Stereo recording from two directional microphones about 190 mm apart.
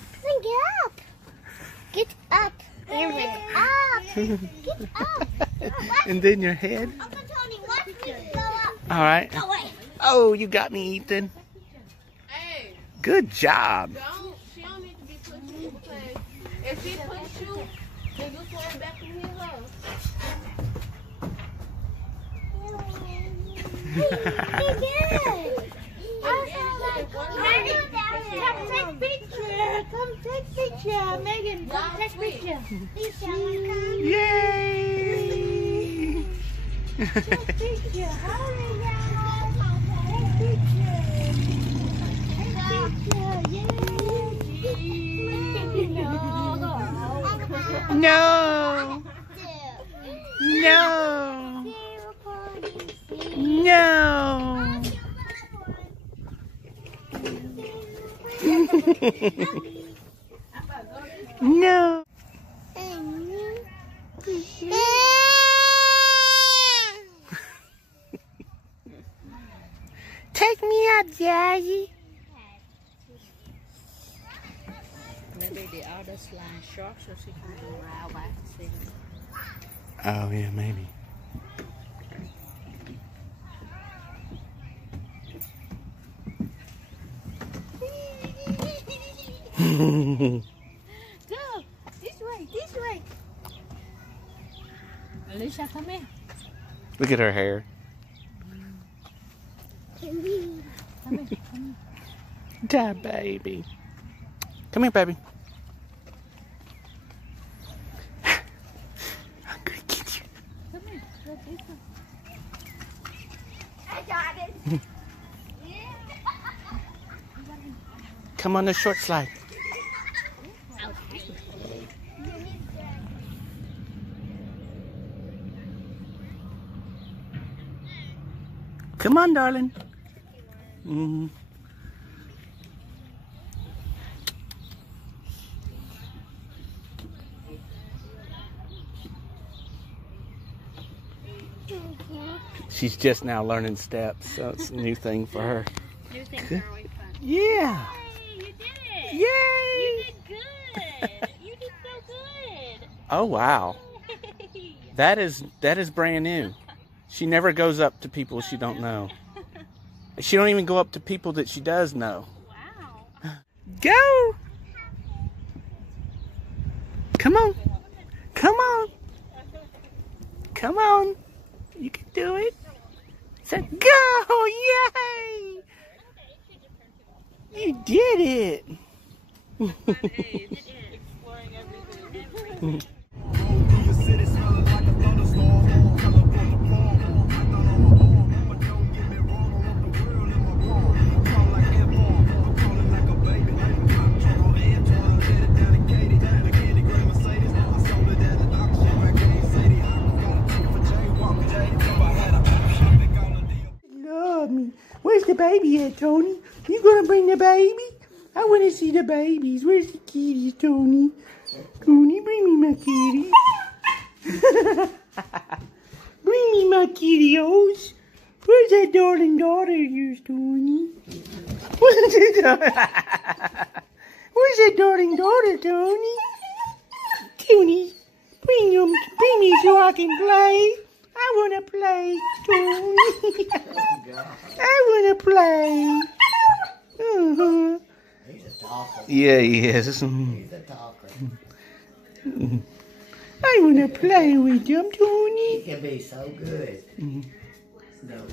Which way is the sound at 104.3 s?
10° right (ahead or behind).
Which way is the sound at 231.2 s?
10° right (ahead or behind).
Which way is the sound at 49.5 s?
25° right (ahead or behind).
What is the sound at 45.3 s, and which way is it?
Vehicle, 30° right (ahead or behind).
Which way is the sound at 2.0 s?
40° right (ahead or behind).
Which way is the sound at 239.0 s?
10° right (ahead or behind).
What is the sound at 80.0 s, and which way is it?
Speech, 5° right (ahead or behind).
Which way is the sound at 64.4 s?
25° right (ahead or behind).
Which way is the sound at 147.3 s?
10° right (ahead or behind).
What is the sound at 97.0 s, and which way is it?
Speech, 10° right (ahead or behind).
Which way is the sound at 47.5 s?
25° right (ahead or behind).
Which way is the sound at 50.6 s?
15° right (ahead or behind).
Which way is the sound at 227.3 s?
35° right (ahead or behind).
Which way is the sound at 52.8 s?
15° right (ahead or behind).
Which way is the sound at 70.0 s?
5° right (ahead or behind).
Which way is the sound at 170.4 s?
10° right (ahead or behind).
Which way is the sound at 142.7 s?
5° right (ahead or behind).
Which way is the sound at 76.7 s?
45° right (ahead or behind).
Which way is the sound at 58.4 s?
10° right (ahead or behind).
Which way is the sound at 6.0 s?
25° right (ahead or behind).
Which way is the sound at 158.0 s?
10° right (ahead or behind).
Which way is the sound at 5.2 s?
20° right (ahead or behind).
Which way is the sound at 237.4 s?
20° right (ahead or behind).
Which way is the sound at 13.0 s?
10° right (ahead or behind).